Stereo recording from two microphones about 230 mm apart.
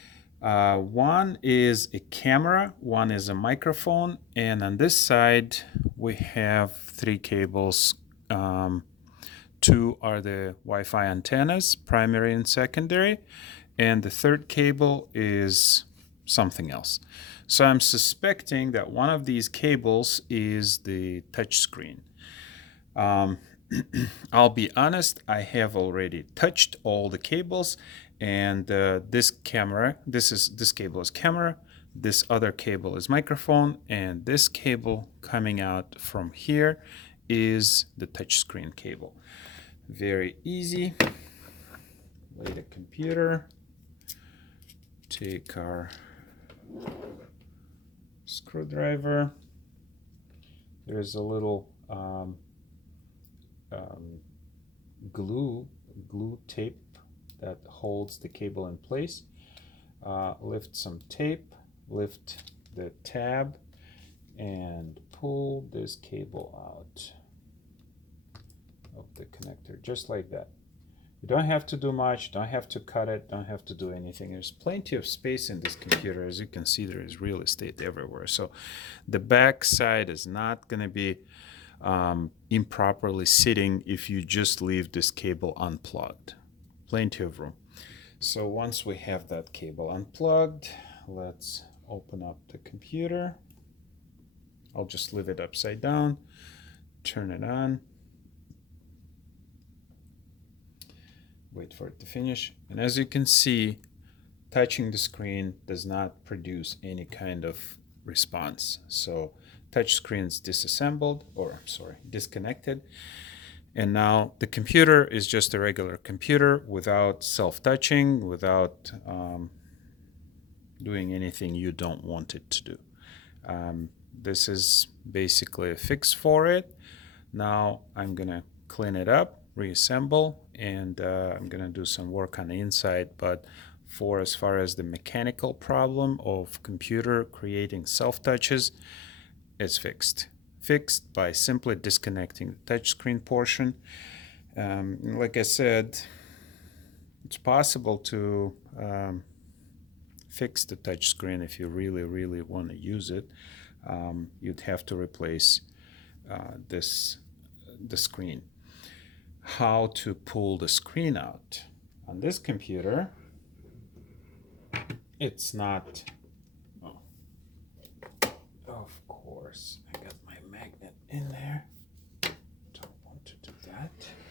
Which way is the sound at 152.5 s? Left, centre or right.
Left.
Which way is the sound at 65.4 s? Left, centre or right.
Left.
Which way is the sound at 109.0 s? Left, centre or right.
Left.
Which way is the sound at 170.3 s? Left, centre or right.
Left.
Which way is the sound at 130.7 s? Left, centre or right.
Left.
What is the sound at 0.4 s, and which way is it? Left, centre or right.
Speech, left.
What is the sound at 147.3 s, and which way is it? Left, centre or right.
Speech, left.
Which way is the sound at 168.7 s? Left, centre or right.
Left.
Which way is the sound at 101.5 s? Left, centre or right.
Left.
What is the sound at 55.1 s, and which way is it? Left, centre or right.
Speech, left.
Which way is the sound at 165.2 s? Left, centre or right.
Left.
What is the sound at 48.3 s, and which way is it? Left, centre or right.
Speech, left.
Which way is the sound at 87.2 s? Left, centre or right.
Left.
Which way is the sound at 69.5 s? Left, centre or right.
Left.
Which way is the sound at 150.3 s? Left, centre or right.
Left.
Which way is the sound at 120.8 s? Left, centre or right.
Left.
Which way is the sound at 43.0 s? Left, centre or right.
Left.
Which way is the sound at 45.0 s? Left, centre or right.
Left.